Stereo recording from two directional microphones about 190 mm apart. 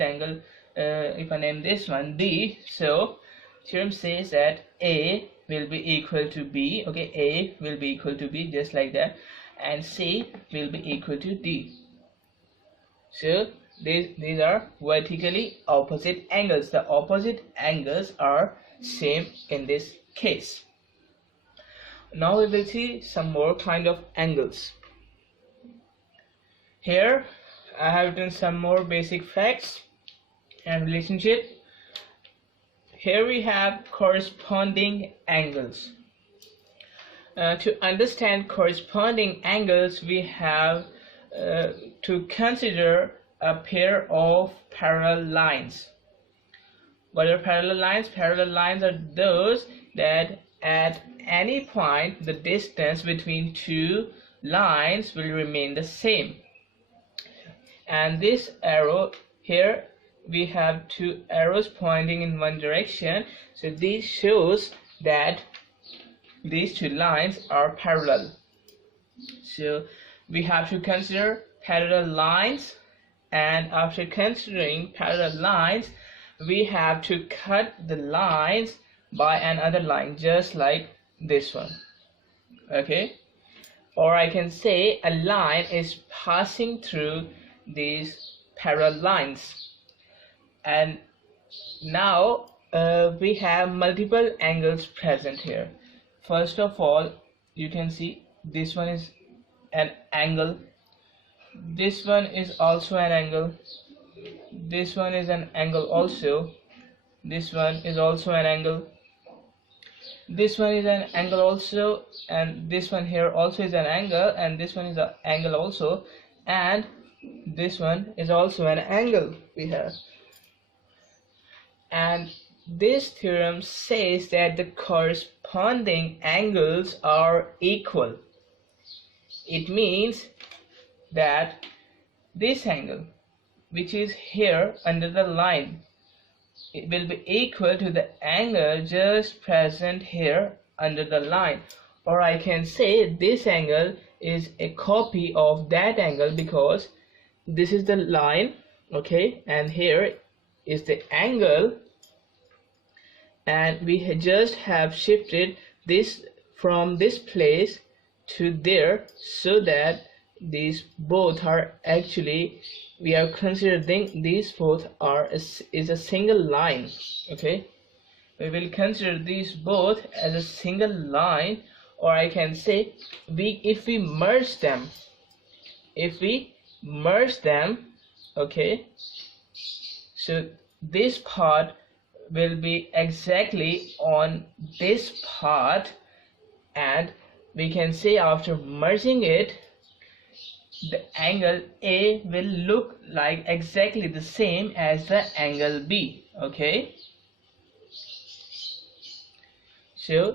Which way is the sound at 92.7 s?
40° right (ahead or behind).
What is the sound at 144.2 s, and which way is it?
Speech, 30° right (ahead or behind).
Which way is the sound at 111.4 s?
35° right (ahead or behind).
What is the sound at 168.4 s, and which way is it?
Speech, 35° right (ahead or behind).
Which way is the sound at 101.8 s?
30° right (ahead or behind).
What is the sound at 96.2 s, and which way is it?
Speech, 30° right (ahead or behind).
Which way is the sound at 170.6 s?
35° right (ahead or behind).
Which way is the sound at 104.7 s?
30° right (ahead or behind).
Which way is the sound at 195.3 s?
20° right (ahead or behind).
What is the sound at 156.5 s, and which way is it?
Speech, 40° right (ahead or behind).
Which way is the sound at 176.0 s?
35° right (ahead or behind).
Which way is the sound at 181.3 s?
30° right (ahead or behind).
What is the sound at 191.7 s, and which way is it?
Speech, 40° right (ahead or behind).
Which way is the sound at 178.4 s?
35° right (ahead or behind).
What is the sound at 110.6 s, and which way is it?
Speech, 30° right (ahead or behind).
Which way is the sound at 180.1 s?
35° right (ahead or behind).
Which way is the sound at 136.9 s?
35° right (ahead or behind).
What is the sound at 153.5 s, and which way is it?
Speech, 40° right (ahead or behind).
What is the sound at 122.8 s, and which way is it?
Speech, 40° right (ahead or behind).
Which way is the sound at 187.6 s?
35° right (ahead or behind).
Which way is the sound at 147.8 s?
40° right (ahead or behind).